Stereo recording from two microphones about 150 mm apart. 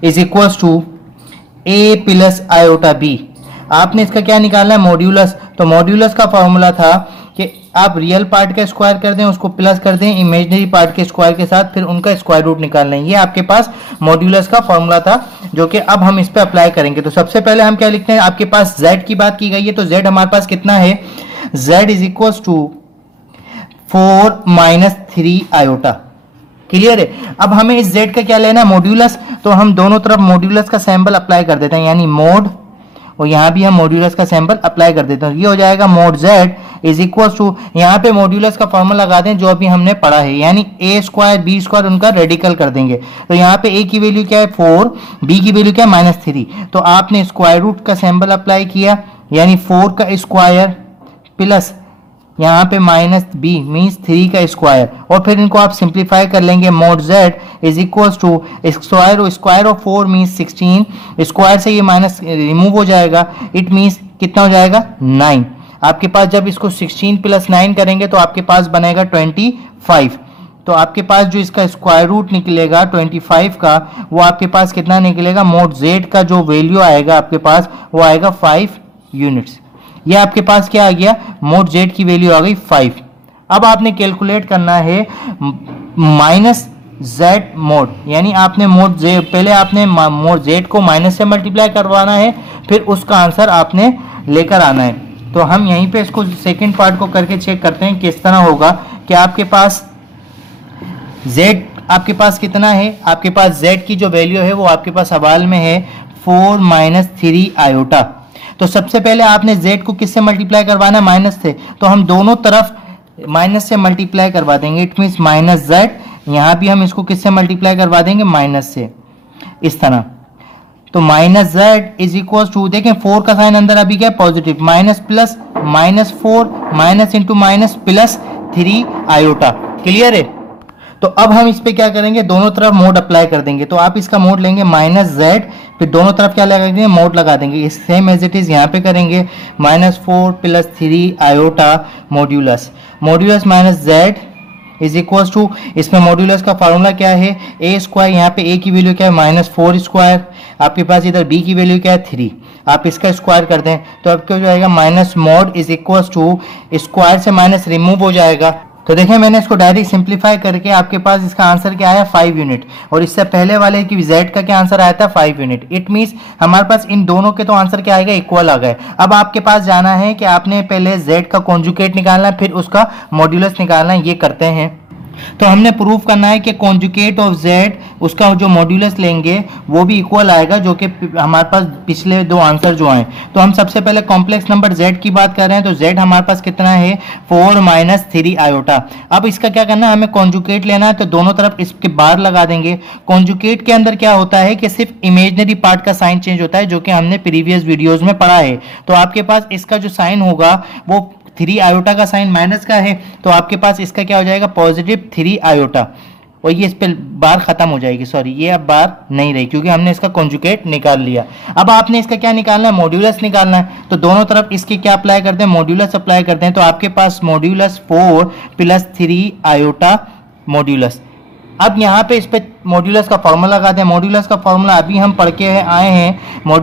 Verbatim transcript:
Is equals to A plus iota B. आपने इसका क्या निकालना है, मॉड्यूलस। तो मॉड्यूलस का फॉर्मूला था कि आप रियल पार्ट का स्क्वायर कर दें, उसको प्लस कर दें इमेजिनरी पार्ट के स्क्वायर के साथ, फिर उनका स्क्वायर रूट निकालना है। ये आपके पास मॉड्यूलस का फॉर्मूला था जो कि अब हम इस पे अप्लाई करेंगे। तो सबसे पहले हम क्या लिखते हैं, आपके पास z की बात की गई है, तो z हमारे पास कितना है, z is equal to four minus three iota. Clear है। अब हमें इस z का क्या लेना है, मॉड्यूलस। तो हम दोनों तरफ मॉड्यूलस का सैंपल अप्लाई कर देते हैं, यानी मोड, और यहाँ भी हम मॉड्यूलस का सैंपल अप्लाई कर देते हैं। ये हो जाएगा mode z is equal to, यहाँ पे मॉड्यूलस का फॉर्मूला लगा दें जो अभी हमने पढ़ा है, यानी ए स्क्वायर बी स्क्वायर उनका रेडिकल कर देंगे। तो यहाँ पे a की वैल्यू क्या है फोर, b की वैल्यू क्या है माइनस थ्री। तो आपने स्क्वायर रूट का सैंपल अप्लाई किया, यानी फोर का स्क्वायर प्लस यहाँ पे माइनस बी मीन्स थ्री का स्क्वायर, और फिर इनको आप सिंप्लीफाई कर लेंगे। Mode z is equals to square square of four means sixteen, square से ये माइनस रिमूव हो जाएगा, इट मीन्स कितना हो जाएगा नाइन। आपके पास जब इसको सिक्सटीन प्लस नाइन करेंगे तो आपके पास बनेगा ट्वेंटी फाइव। तो आपके पास जो इसका स्क्वायर रूट निकलेगा ट्वेंटी फाइव का, वो आपके पास कितना निकलेगा, मोड z का जो वैल्यू आएगा आपके पास वो आएगा फाइव यूनिट्स। ये आपके पास क्या आ गया, मोड z की वैल्यू आ गई फाइव। अब आपने कैलकुलेट करना है माइनस z मोड, यानी आपने मोड z, पहले आपने मोड z को माइनस से मल्टीप्लाई करवाना है, फिर उसका आंसर आपने लेकर आना है। तो हम यहीं पे इसको सेकंड पार्ट को करके चेक करते हैं किस तरह होगा कि आपके पास z आपके पास कितना है, आपके पास z की जो वैल्यू है वो आपके पास सवाल में है फोर माइनस थ्री आयोटा। तो सबसे पहले आपने z को किससे मल्टीप्लाई करवाना है, माइनस से। तो हम दोनों तरफ माइनस से मल्टीप्लाई करवा देंगे, इट मीन्स माइनस z। यहाँ भी हम इसको किससे मल्टीप्लाई करवा देंगे, माइनस से, इस तरह। तो minus z is equal to, देखें फोर का साइन अंदर अभी क्या है positive, minus plus minus four minus into minus plus three iota. Clear है। तो अब हम इस पे क्या करेंगे, दोनों तरफ मोड अप्लाई कर देंगे। तो आप इसका मोड लेंगे माइनस z, फिर दोनों तरफ क्या लगाएंगे, मोड लगा देंगे। इस सेम एज इट इज यहाँ पे करेंगे, minus four plus three iota modulus, modulus minus z is equal to, इसमें मॉड्यूलस का फार्मूला क्या है, ए स्क्वायर, यहाँ पे a की वैल्यू क्या है माइनस फोर स्क्वायर, आपके पास इधर b की वैल्यू क्या है थ्री, आप इसका स्क्वायर कर दें तो आपको जो आएगा minus mod is equal to, square से माइनस रिमूव हो जाएगा। तो देखें मैंने इसको डायरेक्ट सिंप्लीफाई करके आपके पास इसका आंसर क्या आया फाइव यूनिट, और इससे पहले वाले की z का क्या आंसर आया था फाइव यूनिट। इट मींस हमारे पास इन दोनों के तो आंसर क्या आएगा, इक्वल आ गए। अब आपके पास जाना है कि आपने पहले z का कॉन्जुगेट निकालना है, फिर उसका मॉड्यूलस निकालना है। ये करते हैं। तो हमने प्रूफ करना है कि कॉन्जुगेट ऑफ z, उसका जो मॉड्यूलस लेंगे वो भी इक्वल आएगा, जो कि हमारे पास पिछले दो आंसर जो आए। तो हम सबसे पहले कॉम्प्लेक्स नंबर z की बात कर रहे हैं। तो z हमारे पास कितना है, फोर माइनस थ्री आयोटा। अब इसका क्या करना है, हमें कॉन्जुगेट लेना है, तो दोनों तरफ इसके बार लगा देंगे। कॉन्जुगेट के अंदर क्या होता है कि सिर्फ इमेजिनरी पार्ट का साइन चेंज होता है, जो कि हमने प्रीवियस वीडियोज में पढ़ा है। तो आपके पास इसका जो साइन होगा वो थ्री आयोटा का साइन माइनस का है, तो आपके पास इसका क्या हो जाएगा, पॉजिटिव थ्री आयोटा, और ये इस पे बार खत्म हो जाएगी, सॉरी ये अब बार नहीं रही क्योंकि हमने इसका कॉन्जुगेट निकाल लिया। अब आपने इसका क्या निकालना है, मॉड्यूलस निकालना है। तो दोनों तरफ इसके क्या अप्लाई करते हैं, मॉड्यूलस अप्लाई करते हैं। तो आपके पास modulus four plus three iota modulus. अब यहाँ पे इस पे मॉड्यूलस का फॉर्मूला लगाते हैं। मॉड्यूलस का फॉर्मूला अभी हम पढ़ के आए हैं।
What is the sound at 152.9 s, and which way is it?
Speech, 45° right (ahead or behind).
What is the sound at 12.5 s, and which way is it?
A man's voice, 25° right (ahead or behind).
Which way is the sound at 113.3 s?
40° right (ahead or behind).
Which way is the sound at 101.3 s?
40° right (ahead or behind).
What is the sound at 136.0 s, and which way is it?
Speech, 30° right (ahead or behind).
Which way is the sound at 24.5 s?
35° right (ahead or behind).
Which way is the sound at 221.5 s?
35° right (ahead or behind).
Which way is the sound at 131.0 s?
25° right (ahead or behind).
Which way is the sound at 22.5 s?
30° right (ahead or behind).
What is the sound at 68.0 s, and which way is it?
A man's voice, 30° right (ahead or behind).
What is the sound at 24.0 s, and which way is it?
A man's voice, 25° right (ahead or behind).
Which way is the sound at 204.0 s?
45° right (ahead or behind).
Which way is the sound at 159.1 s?
30° right (ahead or behind).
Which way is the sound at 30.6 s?
30° right (ahead or behind).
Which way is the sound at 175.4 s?
50° right (ahead or behind).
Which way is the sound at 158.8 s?
45° right (ahead or behind).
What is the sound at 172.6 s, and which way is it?
Speech, 15° right (ahead or behind).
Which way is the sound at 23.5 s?
45° right (ahead or behind).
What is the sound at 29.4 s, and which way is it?
A man's voice, 20° right (ahead or behind).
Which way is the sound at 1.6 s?
30° right (ahead or behind).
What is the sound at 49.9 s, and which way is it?
Speech, 35° right (ahead or behind).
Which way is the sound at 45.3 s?
35° right (ahead or behind).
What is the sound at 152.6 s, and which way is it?
Speech, 35° right (ahead or behind).